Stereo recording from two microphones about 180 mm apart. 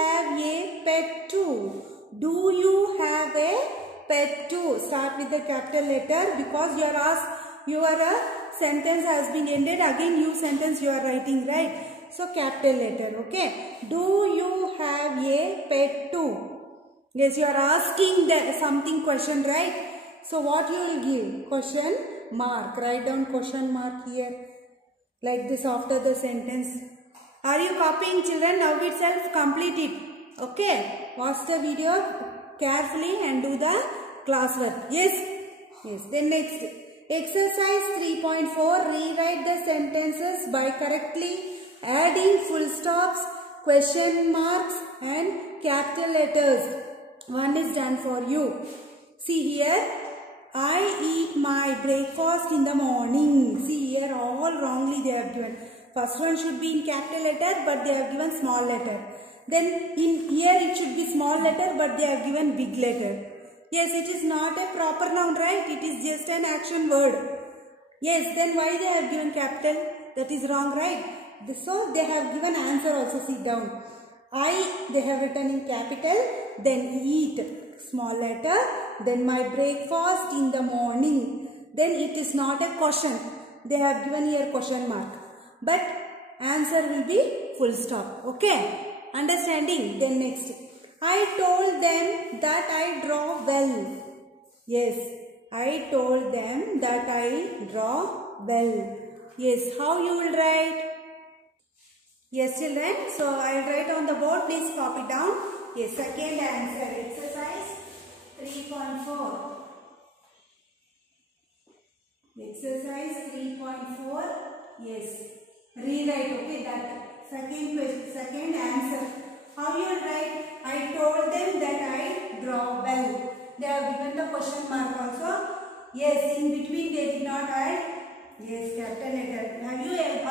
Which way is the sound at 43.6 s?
30° right (ahead or behind).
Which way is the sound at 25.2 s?
30° right (ahead or behind).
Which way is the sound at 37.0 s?
30° right (ahead or behind).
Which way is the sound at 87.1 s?
35° right (ahead or behind).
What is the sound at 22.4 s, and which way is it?
A woman's voice, 30° right (ahead or behind).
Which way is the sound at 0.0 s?
30° right (ahead or behind).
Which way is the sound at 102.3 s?
45° right (ahead or behind).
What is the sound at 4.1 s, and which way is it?
A woman's voice, 30° right (ahead or behind).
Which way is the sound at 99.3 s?
35° right (ahead or behind).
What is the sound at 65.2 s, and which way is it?
A woman's voice, 35° right (ahead or behind).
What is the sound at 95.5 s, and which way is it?
A woman's voice, 30° right (ahead or behind).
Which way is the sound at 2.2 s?
30° right (ahead or behind).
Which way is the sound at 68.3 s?
30° right (ahead or behind).